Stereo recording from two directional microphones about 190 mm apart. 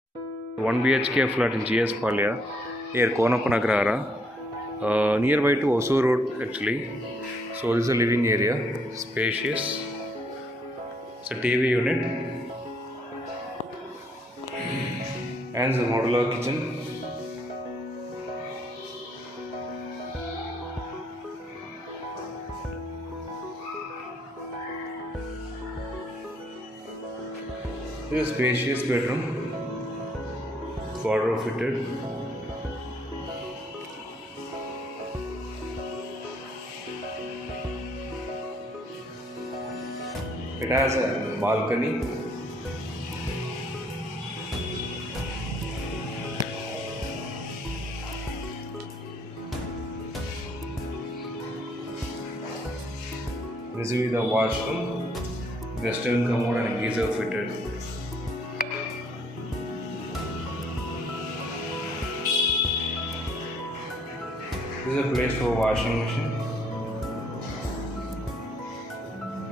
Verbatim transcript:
one B H K flat in G S Palya, near Konapanagrara, uh, nearby to Osu Road actually. So this is a living area, spacious. It's a T V unit and the modular kitchen. This is a spacious bedroom, wardrobe fitted. It has a balcony. This will be the washroom, western commode and a geyser fitted. This is a place for washing machine.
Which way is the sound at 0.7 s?
5° right (ahead or behind).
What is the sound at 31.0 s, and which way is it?
Speech, 5° right (ahead or behind).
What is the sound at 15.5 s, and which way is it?
Speech, 15° right (ahead or behind).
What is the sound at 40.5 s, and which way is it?
A man's voice, 15° right (ahead or behind).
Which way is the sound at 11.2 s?
10° right (ahead or behind).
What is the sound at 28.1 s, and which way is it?
A man's voice, 5° right (ahead or behind).